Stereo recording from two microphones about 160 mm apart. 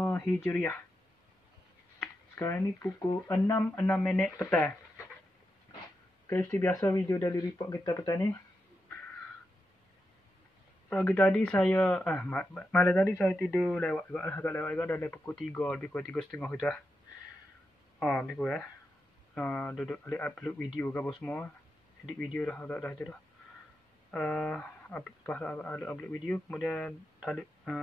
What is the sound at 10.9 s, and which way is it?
Speech, 10° left (ahead or behind).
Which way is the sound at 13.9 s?
10° left (ahead or behind).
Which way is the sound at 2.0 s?
15° left (ahead or behind).